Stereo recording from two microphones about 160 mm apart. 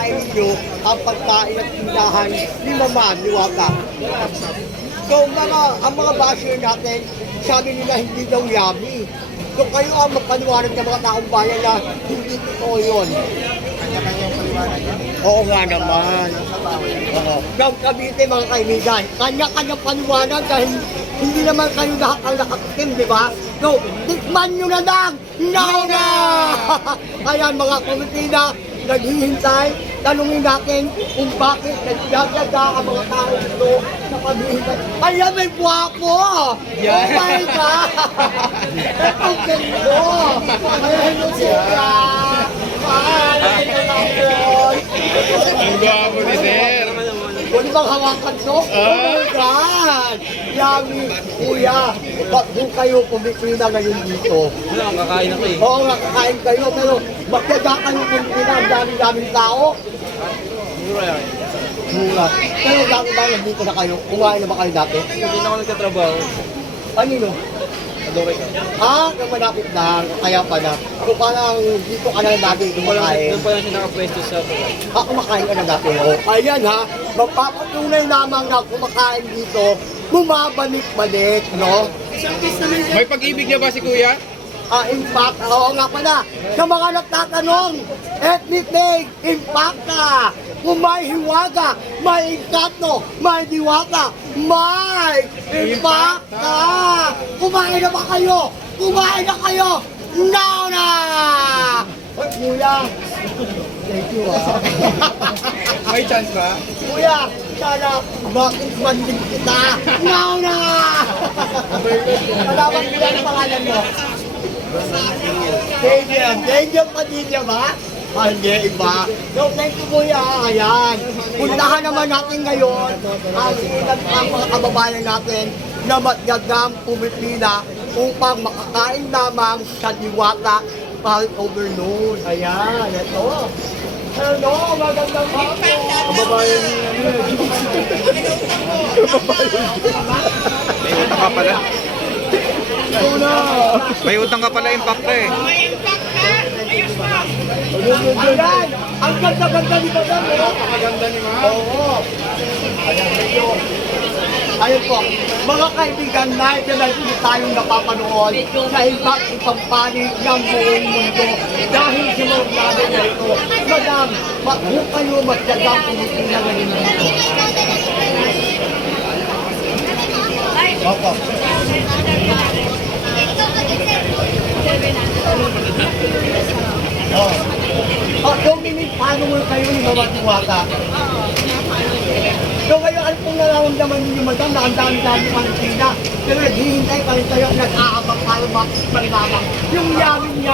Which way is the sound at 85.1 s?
25° right (ahead or behind).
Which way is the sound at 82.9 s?
60° left (ahead or behind).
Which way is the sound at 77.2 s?
15° right (ahead or behind).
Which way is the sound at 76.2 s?
40° right (ahead or behind).